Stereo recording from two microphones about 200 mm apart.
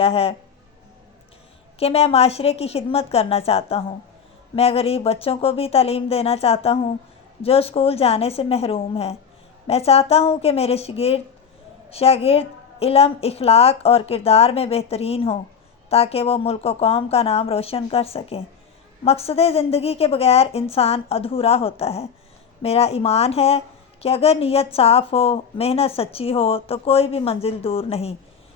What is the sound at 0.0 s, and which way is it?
A woman's voice, 30° left (ahead or behind).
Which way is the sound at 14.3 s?
30° left (ahead or behind).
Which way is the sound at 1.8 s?
30° left (ahead or behind).